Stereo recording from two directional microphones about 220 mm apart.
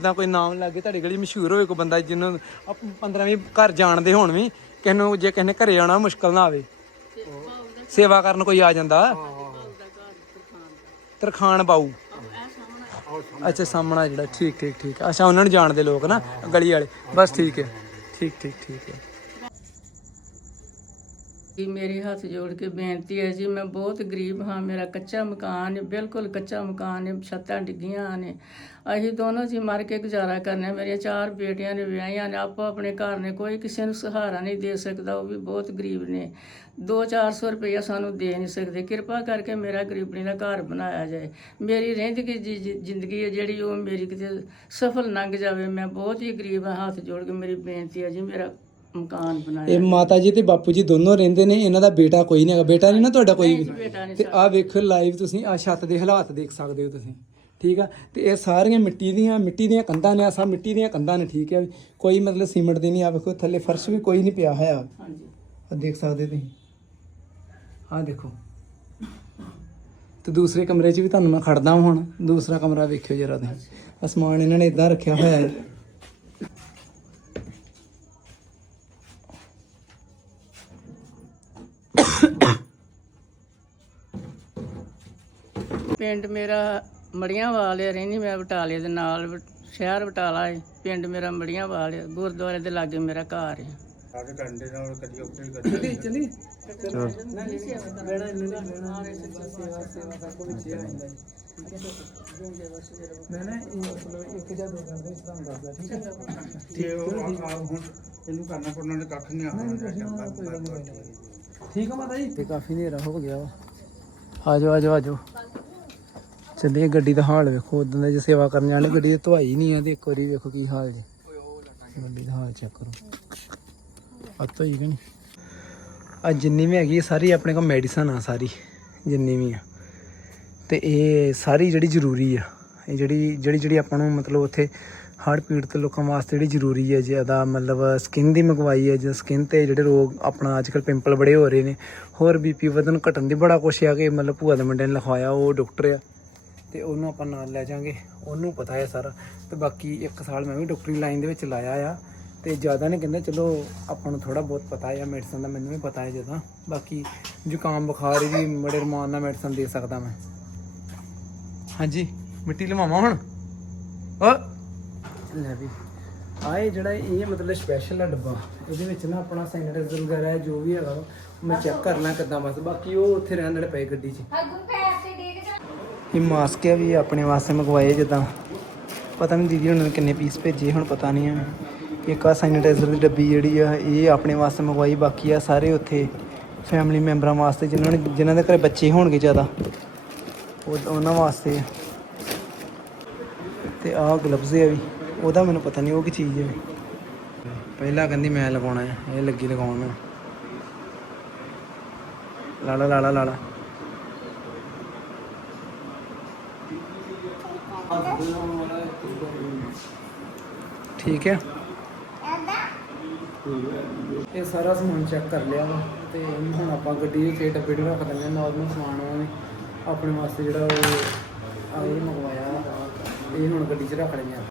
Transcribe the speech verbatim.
ਤਾਂ ਕੋਈ ਨਾਮ ਲੱਗੇ ਤੁਹਾਡੀ ਗਲੀ ਮਸ਼ਹੂਰ ਹੋਵੇ, ਕੋਈ ਬੰਦਾ ਜਿਹਨੂੰ ਪੰਦਰਾਂ ਵੀਹ ਘਰ ਜਾਣਦੇ ਹੋਣ ਵੀ, ਕਿਸੇ ਨੂੰ ਜੇ ਕਿਸੇ ਨੇ ਘਰੇ ਆਉਣਾ ਮੁਸ਼ਕਲ ਨਾ ਆਵੇ, ਸੇਵਾ ਕਰਨ ਕੋਈ ਆ ਜਾਂਦਾ। ਤਰਖਾਣ ਬਾਊ, ਅੱਛਾ ਸਾਹਮਣਾ ਜਿਹੜਾ, ਠੀਕ ਠੀਕ ਠੀਕ। ਅੱਛਾ ਉਹਨਾਂ ਨੂੰ ਜਾਣਦੇ ਲੋਕ ਨਾ ਗਲੀ ਵਾਲੇ, ਬਸ ਠੀਕ ਹੈ, ਠੀਕ ਠੀਕ ਠੀਕ ਹੈ। ਜੀ ਮੇਰੇ ਹੱਥ ਜੋੜ ਕੇ ਬੇਨਤੀ ਹੈ ਜੀ, ਮੈਂ ਬਹੁਤ ਗਰੀਬ ਹਾਂ, ਮੇਰਾ ਕੱਚਾ ਮਕਾਨ ਹੈ, ਬਿਲਕੁਲ ਕੱਚਾ ਮਕਾਨ ਹੈ, ਛੱਤਾਂ ਡਿੱਗੀਆਂ ਨੇ, ਅਸੀਂ ਦੋਨੋਂ ਜੀ ਮਰ ਕੇ ਗੁਜ਼ਾਰਾ ਕਰਨਾ। ਮੇਰੀਆਂ ਚਾਰ ਬੇਟੀਆਂ ਨੇ ਵਿਆਹੀਆਂ ਨੇ, ਆਪੋ ਆਪਣੇ ਘਰ ਨੇ, ਕੋਈ ਕਿਸੇ ਨੂੰ ਸਹਾਰਾ ਨਹੀਂ ਦੇ ਸਕਦਾ, ਉਹ ਵੀ ਬਹੁਤ ਗਰੀਬ ਨੇ, ਦੋ ਚਾਰ ਸੌ ਰੁਪਈਆ ਸਾਨੂੰ ਦੇ ਨਹੀਂ ਸਕਦੇ। ਕਿਰਪਾ ਕਰਕੇ ਮੇਰਾ ਗਰੀਬਣੀ ਦਾ ਘਰ ਬਣਾਇਆ ਜਾਏ, ਮੇਰੀ ਰਹਿੰਦੀ ਜੀ ਜ਼ਿੰਦਗੀ ਹੈ ਜਿਹੜੀ ਉਹ ਮੇਰੀ ਕਿਤੇ ਸਫਲ ਲੰਘ ਜਾਵੇ। ਮੈਂ ਬਹੁਤ ਹੀ ਗਰੀਬ ਹਾਂ, ਹੱਥ ਜੋੜ ਕੇ ਮੇਰੀ ਬੇਨਤੀ ਹੈ ਜੀ ਮੇਰਾ ਮਕਾਨ ਬਣਾਇਆ। ਇਹ ਮਾਤਾ ਜੀ ਤੇ ਬਾਪੂ ਜੀ ਦੋਨੋਂ ਰਹਿੰਦੇ ਨੇ, ਇਹਨਾਂ ਦਾ ਬੇਟਾ ਕੋਈ ਨਹੀਂ ਹੈਗਾ। ਬੇਟਾ ਨਹੀਂ ਨਾ ਤੁਹਾਡਾ ਕੋਈ ਵੀ? ਤੇ ਆਹ ਵੇਖੋ ਲਾਈਵ ਤੁਸੀਂ ਆਹ ਛੱਤ ਦੇ ਹਾਲਾਤ ਦੇਖ ਸਕਦੇ ਹੋ ਤੁਸੀਂ, ਠੀਕ ਆ। ਤੇ ਇਹ ਸਾਰੀਆਂ ਮਿੱਟੀ ਦੀਆਂ ਮਿੱਟੀ ਦੀਆਂ ਕੰਧਾਂ ਨੇ, ਸਭ ਮਿੱਟੀ ਦੀਆਂ ਕੰਧਾਂ ਨੇ, ਠੀਕ ਹੈ। ਕੋਈ ਮਤਲਬ ਸੀਮੈਂਟ ਦੀ ਨਹੀਂ। ਆ ਵੇਖੋ ਥੱਲੇ ਫਰਸ਼ ਵੀ ਕੋਈ ਨਹੀਂ ਪਿਆ ਹੋਇਆ, ਆ ਦੇਖ ਸਕਦੇ ਤੁਸੀਂ, ਆਹ ਦੇਖੋ। ਤੇ ਦੂਸਰੇ ਕਮਰੇ 'ਚ ਵੀ ਤੁਹਾਨੂੰ ਮੈਂ ਖੜਦਾ ਹੁਣ, ਦੂਸਰਾ ਕਮਰਾ ਵੇਖਿਓ ਜਰਾ ਤੁਸੀਂ, ਸਮਾਨ ਇਹਨਾਂ ਨੇ ਇੱਦਾਂ ਰੱਖਿਆ ਹੋਇਆ ਹੈ। ਪਿੰਡ ਮੇਰਾ ਮੜੀਆਂਵਾਲ ਹੈ, ਰਹਿੰਦੀ ਮੈਂ ਬਟਾਲੇ ਦੇ ਨਾਲ, ਸ਼ਹਿਰ ਬਟਾਲਾ ਹੈ, ਪਿੰਡ ਮੇਰਾ ਮੜੀਆਂਵਾਲ ਹੈ, ਗੁਰਦੁਆਰੇ ਦੇ ਲਾਗੇ ਮੇਰਾ ਘਰ ਹੈ। ਮੈਂ ਨਾ ਇੱਕ ਜਾਂ ਦੋ ਦਿਨ ਦੇ ਤੁਹਾਨੂੰ ਦੱਸਦਾ, ਠੀਕ ਹੈ। ਤੇ ਹੁਣ ਇਹਨੂੰ ਕਰਨਾ ਕਰਨਾ ਨੇ ਕੱਖ ਨਹੀਂ ਆਉਣਾ, ਠੀਕ ਹੈ ਮਾਤਾ ਜੀ। ਤੇ ਕਾਫੀ ਹਨੇਰਾ ਹੋ ਗਿਆ ਵਾ, ਆ ਜਾਓ ਆ ਜਾਓ ਆ ਜਾਓ ਚੱਲੀਏ। ਗੱਡੀ ਦਾ ਹਾਲ ਵੇਖੋ, ਉਦੋਂ ਦੇ ਜੇ ਸੇਵਾ ਕਰਨ ਜਾਣੇ ਗੱਡੀ ਦੀ ਧਵਾਈ ਨਹੀਂ ਆ, ਤੇ ਇੱਕ ਵਾਰੀ ਦੇਖੋ ਕੀ ਹਾਲ ਜੀ, ਗੱਡੀ ਦਾ ਹਾਲ ਚੈੱਕ ਕਰੋ, ਆ ਧੋਈ ਕਿ ਨਹੀਂ। ਆ ਜਿੰਨੀ ਵੀ ਹੈਗੀ ਸਾਰੀ ਆਪਣੇ ਕੋਲ ਮੈਡੀਸਨ ਆ, ਸਾਰੀ ਜਿੰਨੀ ਵੀ ਆ, ਤੇ ਇਹ ਸਾਰੀ ਜਿਹੜੀ ਜ਼ਰੂਰੀ ਆ, ਇਹ ਜਿਹੜੀ ਜਿਹੜੀ ਜਿਹੜੀ ਆਪਾਂ ਨੂੰ ਮਤਲਬ ਉੱਥੇ ਹੜ੍ਹ ਪੀੜਤ ਲੋਕਾਂ ਵਾਸਤੇ ਜਿਹੜੀ ਜ਼ਰੂਰੀ ਹੈ, ਜ਼ਿਆਦਾ ਮਤਲਬ ਸਕਿਨ ਦੀ ਮੰਗਵਾਈ ਹੈ, ਜਾਂ ਸਕਿਨ 'ਤੇ ਜਿਹੜੇ ਰੋਗ ਆਪਣਾ ਅੱਜ ਕੱਲ੍ਹ ਪਿੰਪਲ ਬੜੇ ਹੋ ਰਹੇ ਨੇ, ਹੋਰ ਬੀ ਪੀ ਵਧਣ ਘਟਣ ਦੀ ਬੜਾ ਕੁਛ ਆ ਕਿ ਮਤਲਬ ਭੂਆ ਦੇ ਮੁੰਡੇ ਨੇ ਲਿਖਵਾਇਆ, ਉਹ ਡਾਕਟਰ ਆ, ਤੇ ਉਹਨੂੰ ਆਪਾਂ ਨਾਲ ਲੈ ਜਾਵਾਂਗੇ, ਉਹਨੂੰ ਪਤਾ ਹੈ ਸਾਰਾ। ਤੇ ਬਾਕੀ ਇੱਕ ਸਾਲ ਮੈਂ ਵੀ ਡਾਕਟਰੀ ਲਾਈਨ ਦੇ ਵਿੱਚ ਲਾਇਆ ਆ, ਤੇ ਜ਼ਿਆਦਾ ਨਹੀਂ ਕਹਿੰਦੇ, ਚਲੋ ਆਪਾਂ ਨੂੰ ਥੋੜ੍ਹਾ ਬਹੁਤ ਪਤਾ ਆ ਮੈਡੀਸਨ ਦਾ, ਮੈਨੂੰ ਵੀ ਪਤਾ ਹੈ ਜਦੋਂ। ਬਾਕੀ ਜ਼ੁਕਾਮ ਬੁਖਾਰ ਵੀ ਬੜੇ ਰਮਾਨ ਨਾਲ ਮੈਡੀਸਨ ਦੇ ਸਕਦਾ ਮੈਂ। ਹਾਂਜੀ ਮਿੱਟੀ ਲਵਾਵਾਂ ਹੁਣ, ਲੈ ਵੀ ਆਏ ਜਿਹੜਾ ਇਹ ਮਤਲਬ ਸਪੈਸ਼ਲ ਆ ਡੱਬਾ, ਇਹਦੇ ਵਿੱਚ ਨਾ ਆਪਣਾ ਸੈਨੀਟਾਈਜ਼ਰ ਵਗੈਰਾ ਜੋ ਵੀ ਹੈਗਾ ਮੈਂ ਚੈੱਕ ਕਰਨਾ ਕਿੱਦਾਂ, ਬਸ ਬਾਕੀ ਉਹ ਉੱਥੇ ਰਹਿਣ ਵਾਲੇ ਪਏ ਗੱਡੀ 'ਚ। ਇਹ ਮਾਸਕ ਆ ਵੀ ਆਪਣੇ ਵਾਸਤੇ ਮੰਗਵਾਏ, ਜਿੱਦਾਂ ਪਤਾ ਨਹੀਂ ਦੀਦੀ ਉਹਨਾਂ ਨੇ ਕਿੰਨੇ ਪੀਸ ਭੇਜੇ ਹੁਣ ਪਤਾ ਨਹੀਂ ਆ। ਇੱਕ ਆ ਸੈਨੀਟਾਈਜ਼ਰ ਦੀ ਡੱਬੀ ਜਿਹੜੀ ਆ ਇਹ ਆਪਣੇ ਵਾਸਤੇ ਮੰਗਵਾਈ, ਬਾਕੀ ਆ ਸਾਰੇ ਉੱਥੇ ਫੈਮਿਲੀ ਮੈਂਬਰਾਂ ਵਾਸਤੇ, ਜਿਨ੍ਹਾਂ ਨੇ ਜਿਨ੍ਹਾਂ ਦੇ ਘਰੇ ਬੱਚੇ ਹੋਣਗੇ ਜ਼ਿਆਦਾ, ਉਹ ਉਹਨਾਂ ਵਾਸਤੇ। ਤੇ ਆਹ ਗਲਵਜ਼ ਆ ਵੀ, ਉਹਦਾ ਮੈਨੂੰ ਪਤਾ ਨਹੀਂ ਉਹ ਕੀ ਚੀਜ਼ ਹੈ। ਪਹਿਲਾਂ ਕਹਿੰਦੀ ਮੈਂ ਲਗਾਉਣਾ ਹੈ, ਇਹ ਲੱਗੀ ਲਗਾਉਣ ਨੂੰ। ਲਾਲਾ ਲਾਲਾ ਲਾਲਾ ਠੀਕ ਹੈ। ਇਹ ਸਾਰਾ ਸਮਾਨ ਚੈੱਕ ਕਰ ਲਿਆ ਵਾ, ਤੇ ਹੁਣ ਆਪਾਂ ਗੱਡੀ ਦੇ ਡੱਬੇ ਨੂੰ ਰੱਖ ਦਿੰਦੇ ਹਾਂ। ਨੋਰਮਲ ਸਮਾਨ ਉਹਨੇ ਆਪਣੇ ਵਾਸਤੇ ਜਿਹੜਾ ਉਹ ਇਹ ਮੰਗਵਾਇਆ, ਇਹ ਹੁਣ ਗੱਡੀ 'ਚ ਰੱਖ ਲੈਂਦੇ ਹਾਂ।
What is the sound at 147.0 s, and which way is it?
Speech, 5° right (ahead or behind).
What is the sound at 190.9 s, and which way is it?
Speech, 10° left (ahead or behind).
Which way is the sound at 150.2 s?
10° right (ahead or behind).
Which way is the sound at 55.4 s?
10° left (ahead or behind).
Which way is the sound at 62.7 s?
Centre (ahead or behind).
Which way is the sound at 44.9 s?
Centre (ahead or behind).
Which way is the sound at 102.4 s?
Centre (ahead or behind).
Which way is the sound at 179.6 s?
Centre (ahead or behind).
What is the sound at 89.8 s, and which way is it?
Speech, 5° left (ahead or behind).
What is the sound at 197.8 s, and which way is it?
Speech, centre (ahead or behind).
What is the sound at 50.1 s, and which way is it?
A man's voice, 20° right (ahead or behind).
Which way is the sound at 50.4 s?
5° left (ahead or behind).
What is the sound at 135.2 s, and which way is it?
Speech, 10° right (ahead or behind).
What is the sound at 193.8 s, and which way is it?
Speech, 5° left (ahead or behind).